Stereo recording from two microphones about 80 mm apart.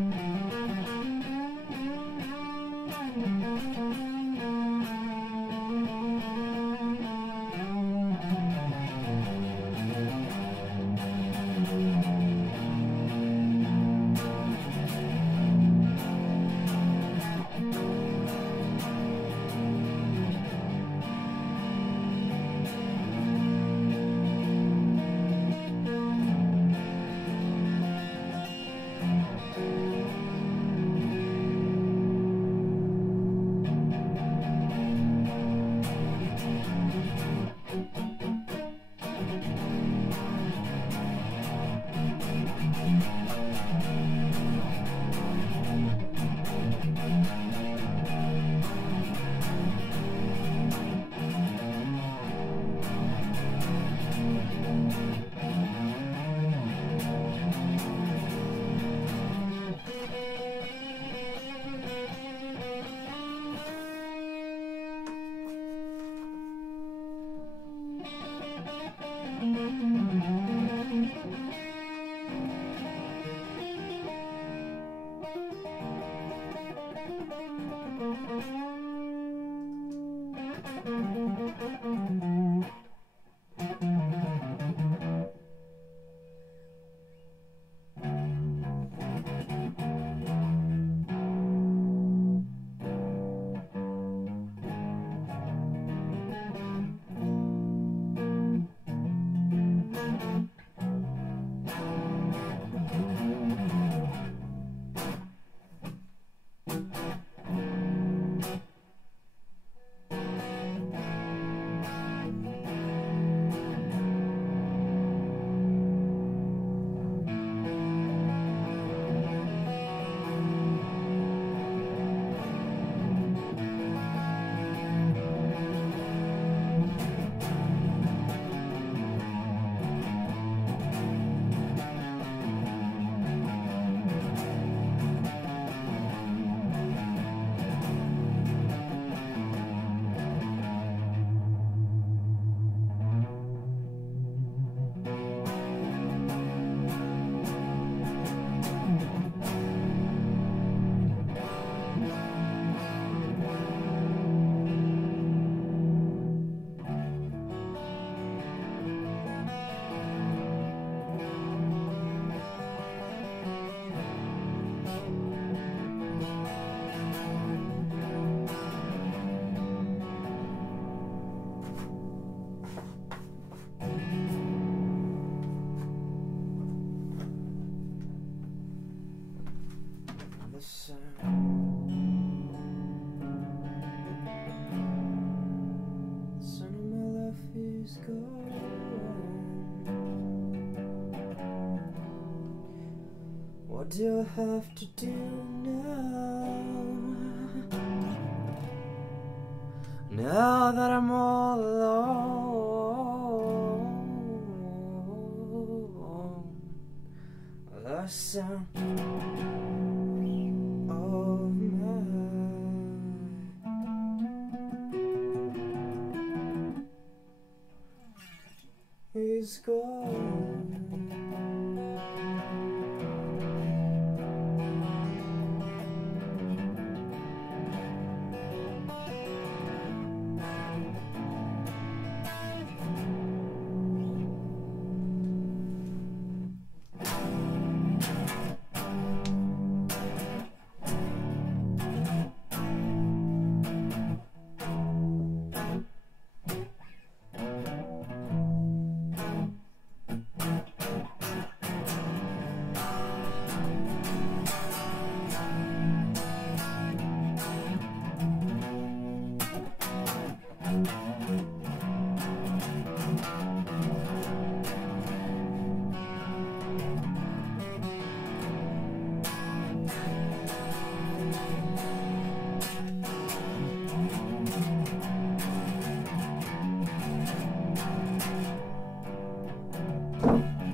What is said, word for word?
What do I have to do now? Now that I'm all alone, the sound of my is gone.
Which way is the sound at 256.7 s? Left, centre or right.
Left.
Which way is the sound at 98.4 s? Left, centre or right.
Left.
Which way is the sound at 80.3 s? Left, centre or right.
Left.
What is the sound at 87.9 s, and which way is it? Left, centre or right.
Music, left.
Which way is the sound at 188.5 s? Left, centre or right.
Left.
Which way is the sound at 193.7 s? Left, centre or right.
Centre.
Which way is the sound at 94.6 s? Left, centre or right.
Left.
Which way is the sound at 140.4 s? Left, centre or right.
Left.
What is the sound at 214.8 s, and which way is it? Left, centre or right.
Music, left.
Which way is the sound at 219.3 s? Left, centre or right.
Centre.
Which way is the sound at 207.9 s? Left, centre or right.
Centre.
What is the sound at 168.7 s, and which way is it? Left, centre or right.
Music, left.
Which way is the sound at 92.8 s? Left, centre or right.
Left.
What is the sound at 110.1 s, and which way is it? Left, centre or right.
Music, left.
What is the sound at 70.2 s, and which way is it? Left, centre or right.
Music, left.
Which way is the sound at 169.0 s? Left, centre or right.
Left.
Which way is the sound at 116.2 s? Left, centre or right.
Left.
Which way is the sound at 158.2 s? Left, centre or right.
Left.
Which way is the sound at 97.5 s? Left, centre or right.
Centre.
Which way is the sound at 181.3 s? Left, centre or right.
Left.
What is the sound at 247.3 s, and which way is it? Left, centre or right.
Music, left.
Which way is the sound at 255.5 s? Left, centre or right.
Left.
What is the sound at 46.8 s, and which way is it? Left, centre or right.
Music, left.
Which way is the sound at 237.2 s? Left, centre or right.
Left.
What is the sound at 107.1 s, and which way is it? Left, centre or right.
Music, left.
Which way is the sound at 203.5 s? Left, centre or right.
Left.